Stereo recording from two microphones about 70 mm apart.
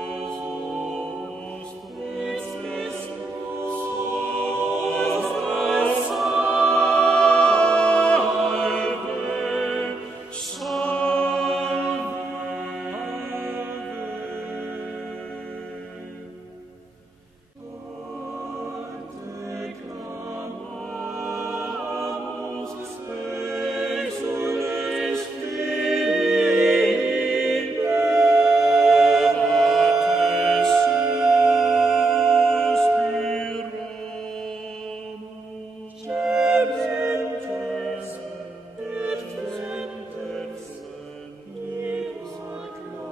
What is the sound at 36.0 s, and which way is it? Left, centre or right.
Music, centre.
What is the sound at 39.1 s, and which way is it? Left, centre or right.
Music, centre.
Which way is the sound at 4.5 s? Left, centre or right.
Centre.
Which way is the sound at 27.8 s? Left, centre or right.
Right.